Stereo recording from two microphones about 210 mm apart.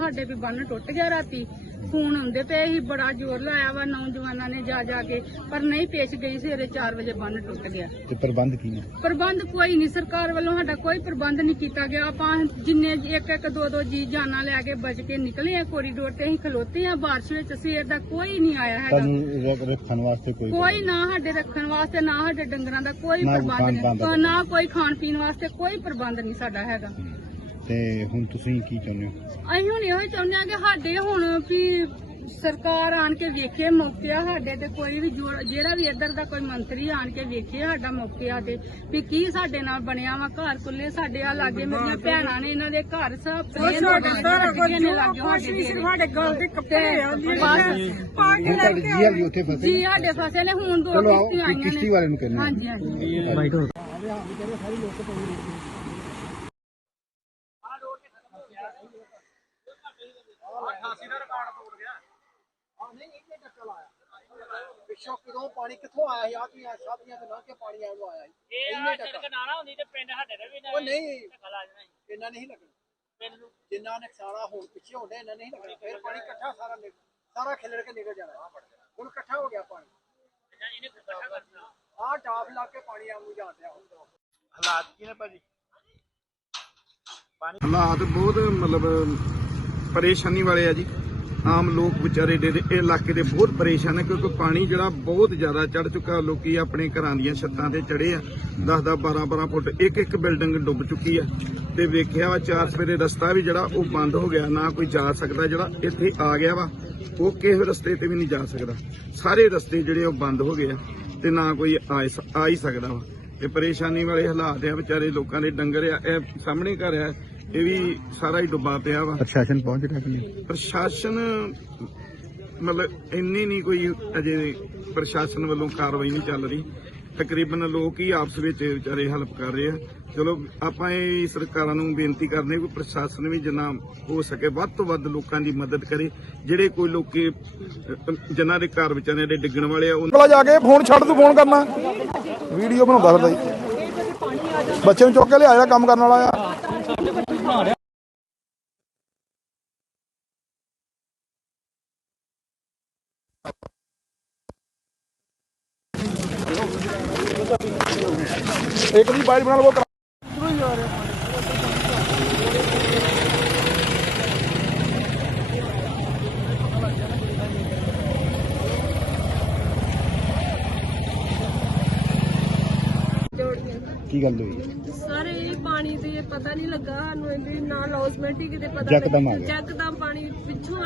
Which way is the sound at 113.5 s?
Centre (ahead or behind).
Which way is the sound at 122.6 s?
10° right (ahead or behind).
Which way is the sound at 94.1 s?
Centre (ahead or behind).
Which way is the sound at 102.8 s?
10° right (ahead or behind).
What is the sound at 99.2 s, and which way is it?
A man's voice, 5° right (ahead or behind).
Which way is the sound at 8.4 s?
40° right (ahead or behind).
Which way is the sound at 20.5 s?
10° right (ahead or behind).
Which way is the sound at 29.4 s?
10° right (ahead or behind).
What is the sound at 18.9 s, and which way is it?
A man's voice, 50° right (ahead or behind).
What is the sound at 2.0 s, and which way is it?
A man's voice, 10° right (ahead or behind).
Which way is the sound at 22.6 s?
10° right (ahead or behind).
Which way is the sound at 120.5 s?
10° right (ahead or behind).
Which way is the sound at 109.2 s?
5° right (ahead or behind).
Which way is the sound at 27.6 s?
40° right (ahead or behind).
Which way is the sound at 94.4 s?
10° right (ahead or behind).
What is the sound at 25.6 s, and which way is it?
A man's voice, 10° right (ahead or behind).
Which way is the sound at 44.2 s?
15° left (ahead or behind).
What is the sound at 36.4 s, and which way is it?
A man's voice, 10° right (ahead or behind).